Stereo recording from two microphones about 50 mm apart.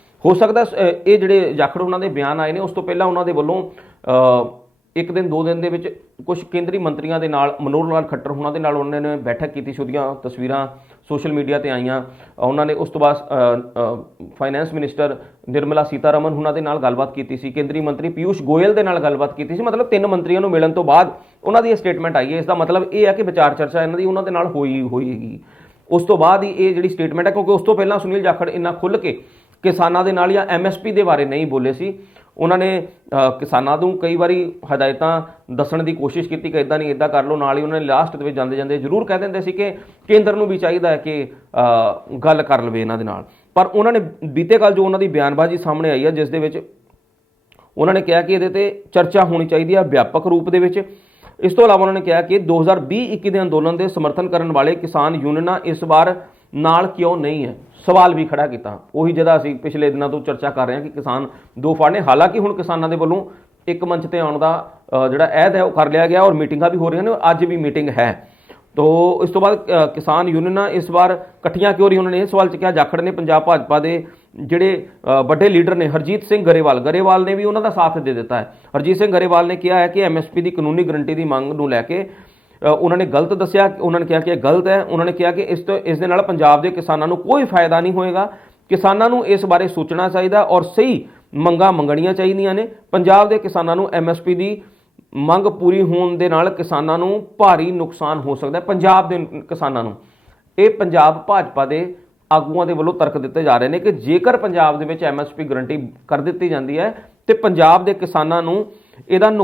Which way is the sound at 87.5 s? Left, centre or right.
Right.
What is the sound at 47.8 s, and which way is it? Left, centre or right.
Speech, right.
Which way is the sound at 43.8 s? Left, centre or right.
Right.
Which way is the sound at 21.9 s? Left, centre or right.
Right.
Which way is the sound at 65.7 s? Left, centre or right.
Right.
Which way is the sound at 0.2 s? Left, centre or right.
Right.